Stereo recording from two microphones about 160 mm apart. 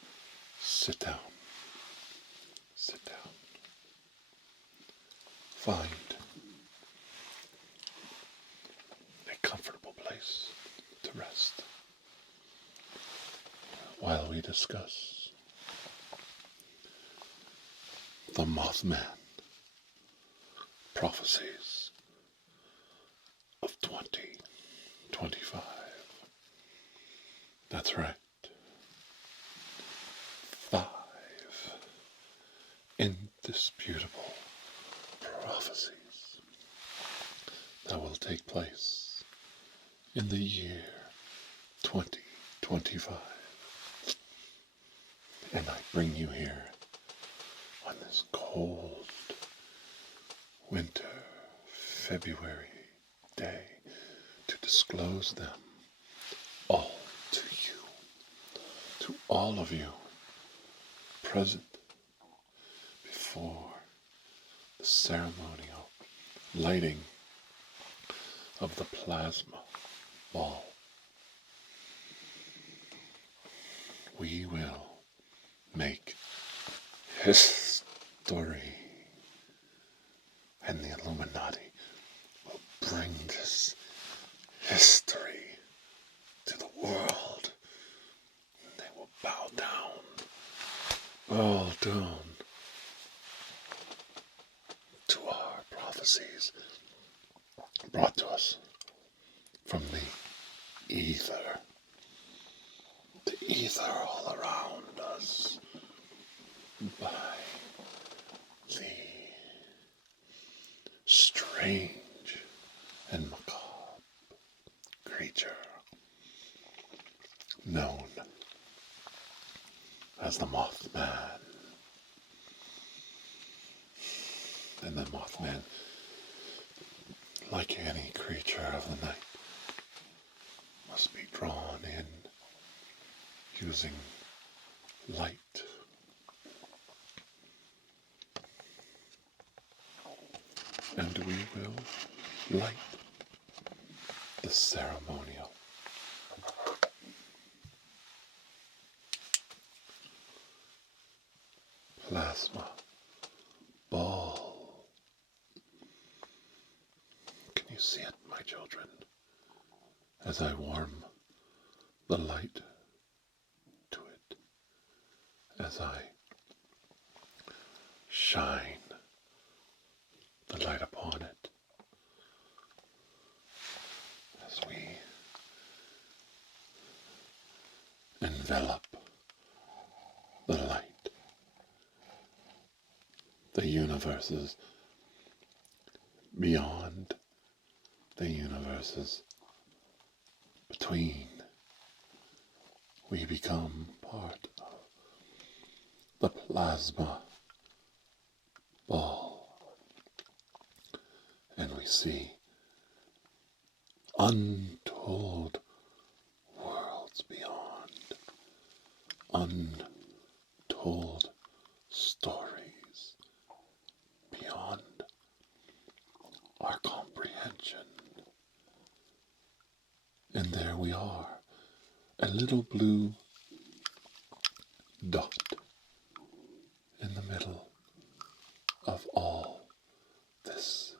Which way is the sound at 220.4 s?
25° right (ahead or behind).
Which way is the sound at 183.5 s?
35° right (ahead or behind).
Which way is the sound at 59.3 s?
25° right (ahead or behind).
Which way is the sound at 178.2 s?
30° right (ahead or behind).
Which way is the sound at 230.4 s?
30° right (ahead or behind).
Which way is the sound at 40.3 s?
20° right (ahead or behind).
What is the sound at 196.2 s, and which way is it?
Speech, 25° right (ahead or behind).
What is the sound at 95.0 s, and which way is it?
Whispering, 20° right (ahead or behind).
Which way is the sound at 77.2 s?
10° right (ahead or behind).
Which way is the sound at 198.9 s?
25° right (ahead or behind).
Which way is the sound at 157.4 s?
25° right (ahead or behind).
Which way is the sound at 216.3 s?
20° right (ahead or behind).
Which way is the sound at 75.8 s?
10° right (ahead or behind).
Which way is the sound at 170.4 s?
10° right (ahead or behind).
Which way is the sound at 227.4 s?
45° right (ahead or behind).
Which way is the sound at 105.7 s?
10° right (ahead or behind).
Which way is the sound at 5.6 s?
20° right (ahead or behind).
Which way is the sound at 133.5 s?
20° right (ahead or behind).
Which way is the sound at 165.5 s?
25° right (ahead or behind).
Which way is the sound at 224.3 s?
20° right (ahead or behind).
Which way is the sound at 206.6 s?
25° right (ahead or behind).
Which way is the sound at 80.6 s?
20° right (ahead or behind).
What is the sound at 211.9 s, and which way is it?
Whispering, 25° right (ahead or behind).